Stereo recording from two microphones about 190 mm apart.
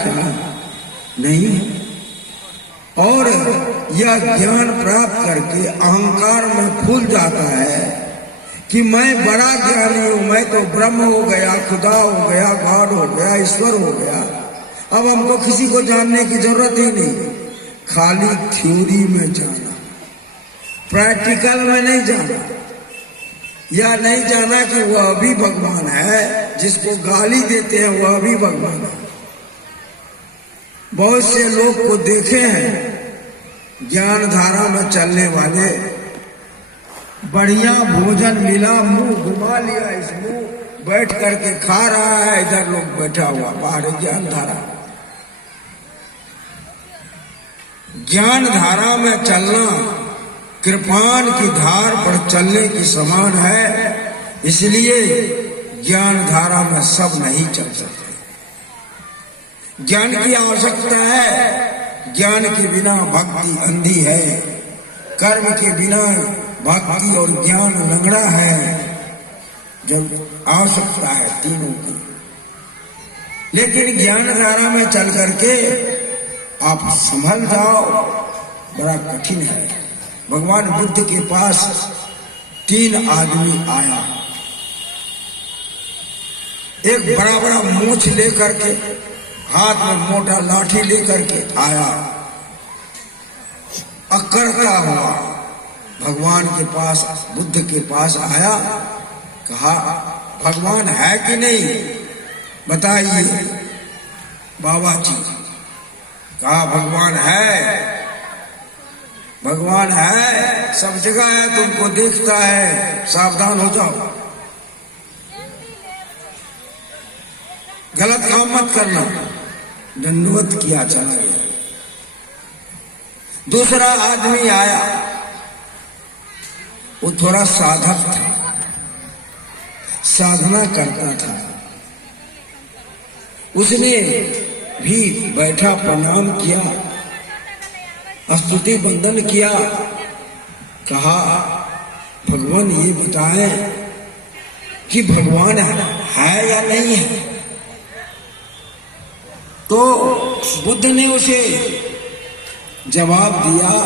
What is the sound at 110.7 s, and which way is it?
A man's voice, 55° right (ahead or behind).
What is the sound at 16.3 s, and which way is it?
A man's voice, 60° right (ahead or behind).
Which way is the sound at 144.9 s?
50° right (ahead or behind).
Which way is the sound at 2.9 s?
55° right (ahead or behind).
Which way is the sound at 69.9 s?
50° right (ahead or behind).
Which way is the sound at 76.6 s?
50° right (ahead or behind).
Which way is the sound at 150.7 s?
40° left (ahead or behind).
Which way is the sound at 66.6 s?
55° right (ahead or behind).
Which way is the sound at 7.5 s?
55° right (ahead or behind).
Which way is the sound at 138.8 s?
50° right (ahead or behind).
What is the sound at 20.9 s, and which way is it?
A man's voice, 55° right (ahead or behind).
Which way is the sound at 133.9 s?
60° right (ahead or behind).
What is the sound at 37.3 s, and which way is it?
A man's voice, 60° right (ahead or behind).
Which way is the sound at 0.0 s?
55° right (ahead or behind).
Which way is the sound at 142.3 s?
55° right (ahead or behind).